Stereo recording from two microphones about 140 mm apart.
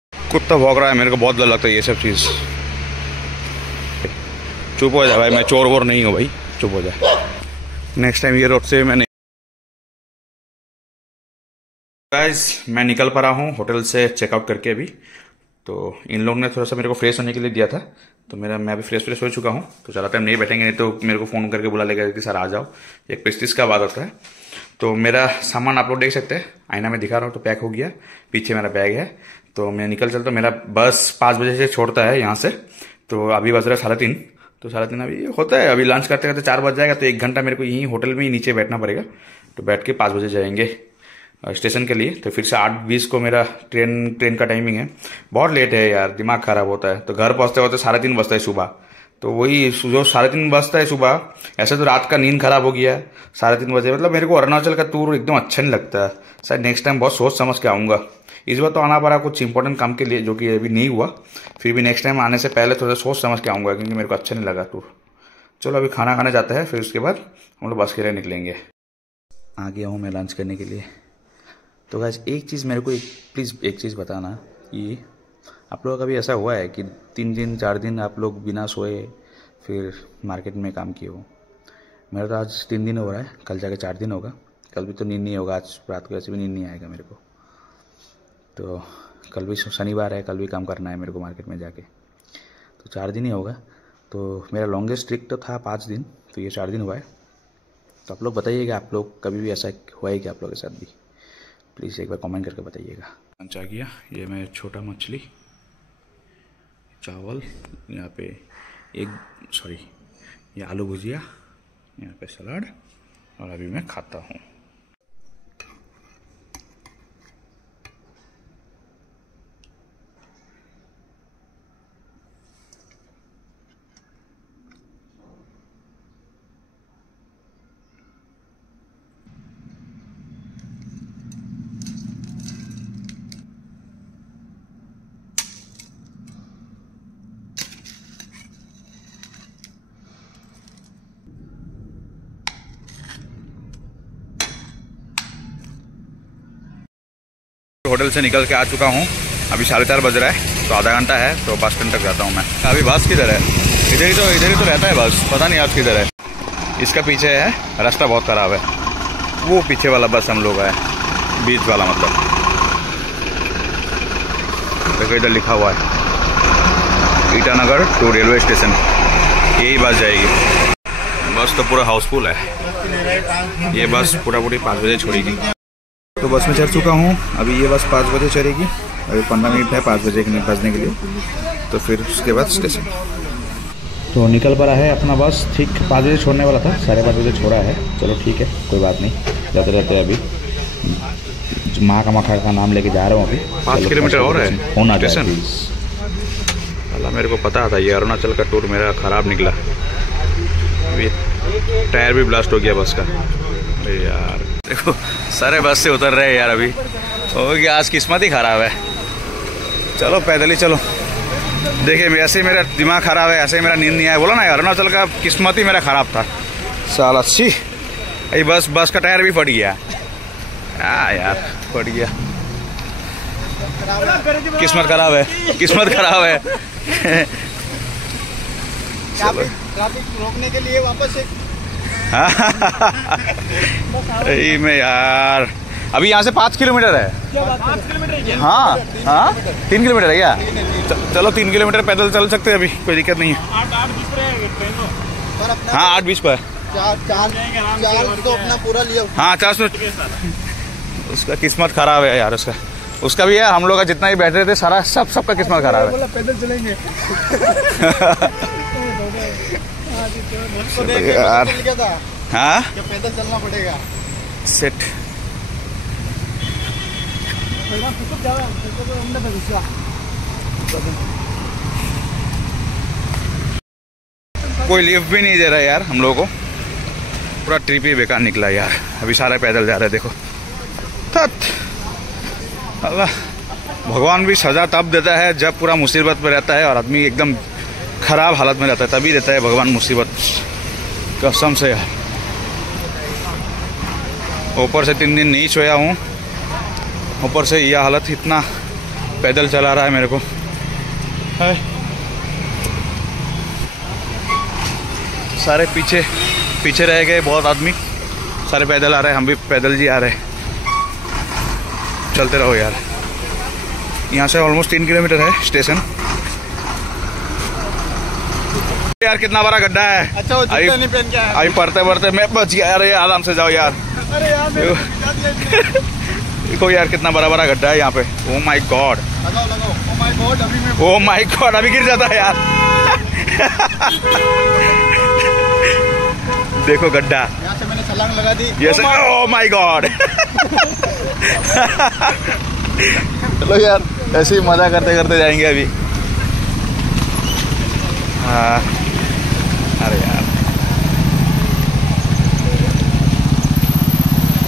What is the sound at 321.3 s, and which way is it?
Speech, 15° right (ahead or behind).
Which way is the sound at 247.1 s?
70° left (ahead or behind).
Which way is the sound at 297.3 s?
25° right (ahead or behind).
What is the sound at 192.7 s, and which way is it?
Speech, 55° left (ahead or behind).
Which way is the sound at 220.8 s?
5° right (ahead or behind).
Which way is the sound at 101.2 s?
30° right (ahead or behind).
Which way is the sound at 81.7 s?
5° right (ahead or behind).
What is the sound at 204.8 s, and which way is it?
Speech, centre (ahead or behind).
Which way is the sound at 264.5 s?
15° right (ahead or behind).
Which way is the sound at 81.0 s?
20° right (ahead or behind).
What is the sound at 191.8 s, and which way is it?
Speech, 45° left (ahead or behind).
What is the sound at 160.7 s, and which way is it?
Vehicle, 25° left (ahead or behind).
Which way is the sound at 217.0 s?
30° right (ahead or behind).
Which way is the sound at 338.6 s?
15° right (ahead or behind).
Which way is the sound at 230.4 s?
70° left (ahead or behind).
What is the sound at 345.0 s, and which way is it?
Speech, centre (ahead or behind).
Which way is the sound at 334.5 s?
65° left (ahead or behind).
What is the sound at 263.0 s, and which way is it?
Speech, 60° left (ahead or behind).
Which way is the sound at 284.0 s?
25° right (ahead or behind).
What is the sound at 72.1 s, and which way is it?
Speech, 25° right (ahead or behind).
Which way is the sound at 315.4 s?
25° right (ahead or behind).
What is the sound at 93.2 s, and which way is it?
Speech, 5° right (ahead or behind).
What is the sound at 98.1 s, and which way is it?
Speech, 5° right (ahead or behind).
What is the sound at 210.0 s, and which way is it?
Speech, 20° right (ahead or behind).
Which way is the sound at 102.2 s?
5° right (ahead or behind).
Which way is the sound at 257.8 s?
15° right (ahead or behind).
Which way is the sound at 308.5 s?
35° right (ahead or behind).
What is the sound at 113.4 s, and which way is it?
Speech, 15° right (ahead or behind).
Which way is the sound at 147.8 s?
5° right (ahead or behind).